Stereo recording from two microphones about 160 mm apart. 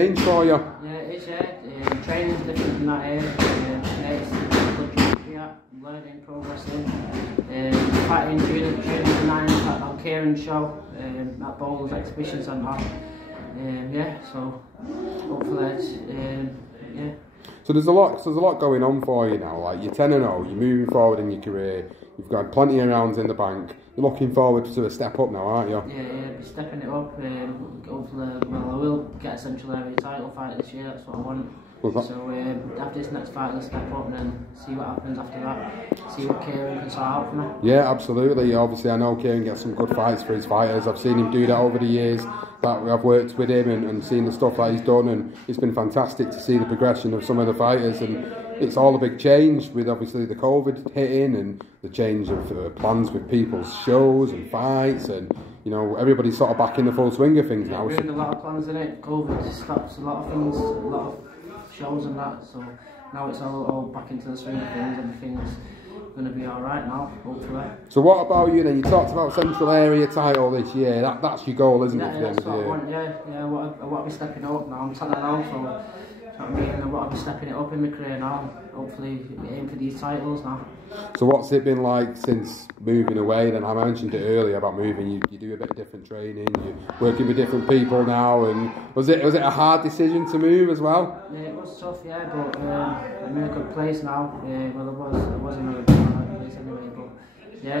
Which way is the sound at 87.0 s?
45° right (ahead or behind).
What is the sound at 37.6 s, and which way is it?
Speech, 45° right (ahead or behind).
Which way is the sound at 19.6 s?
45° right (ahead or behind).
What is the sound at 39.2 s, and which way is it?
A man's voice, 45° right (ahead or behind).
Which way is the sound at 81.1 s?
45° right (ahead or behind).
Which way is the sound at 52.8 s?
45° right (ahead or behind).